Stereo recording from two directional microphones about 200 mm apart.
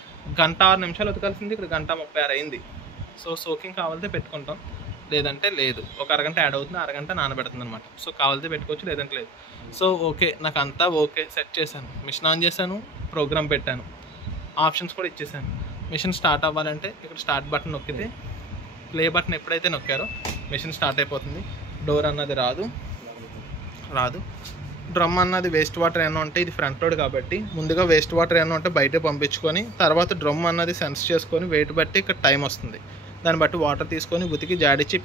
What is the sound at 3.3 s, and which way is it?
Speech, 20° left (ahead or behind).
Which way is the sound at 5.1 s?
20° left (ahead or behind).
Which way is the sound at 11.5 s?
35° left (ahead or behind).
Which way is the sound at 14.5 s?
20° left (ahead or behind).